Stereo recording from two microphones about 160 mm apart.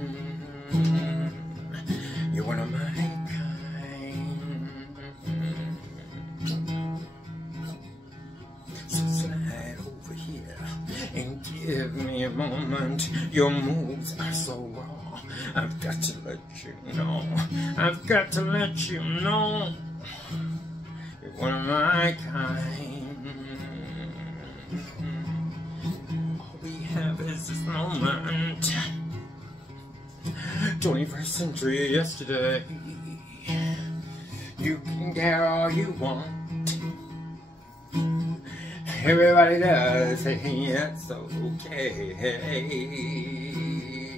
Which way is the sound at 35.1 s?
10° left (ahead or behind).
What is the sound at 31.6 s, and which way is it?
Music, 10° left (ahead or behind).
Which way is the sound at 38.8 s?
10° left (ahead or behind).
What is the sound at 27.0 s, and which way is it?
Music, 10° left (ahead or behind).